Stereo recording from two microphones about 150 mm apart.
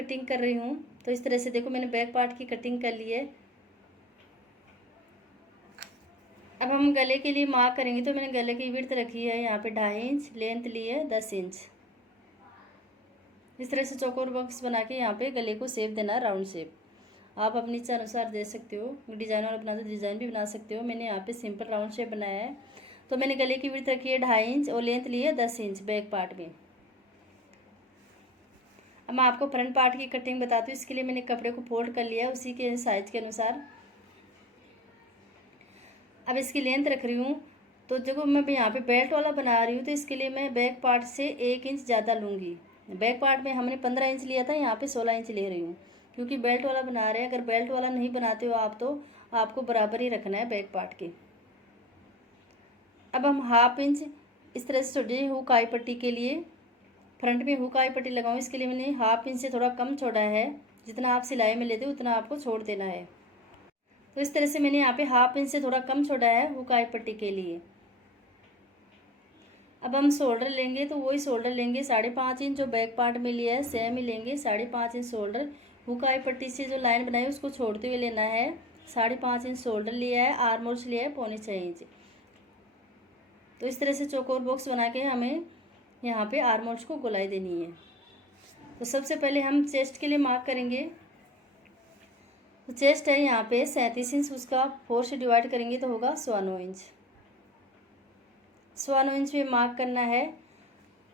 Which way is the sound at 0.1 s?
55° right (ahead or behind).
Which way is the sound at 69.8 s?
45° right (ahead or behind).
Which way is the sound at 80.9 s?
45° right (ahead or behind).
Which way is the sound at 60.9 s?
45° right (ahead or behind).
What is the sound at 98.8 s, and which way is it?
A woman's voice, 45° right (ahead or behind).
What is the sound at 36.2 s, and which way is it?
A woman's voice, 50° right (ahead or behind).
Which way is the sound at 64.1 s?
50° right (ahead or behind).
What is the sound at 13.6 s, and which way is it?
A woman's voice, 45° right (ahead or behind).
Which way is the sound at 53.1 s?
40° right (ahead or behind).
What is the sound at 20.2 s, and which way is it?
A woman's voice, 40° right (ahead or behind).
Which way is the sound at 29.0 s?
45° right (ahead or behind).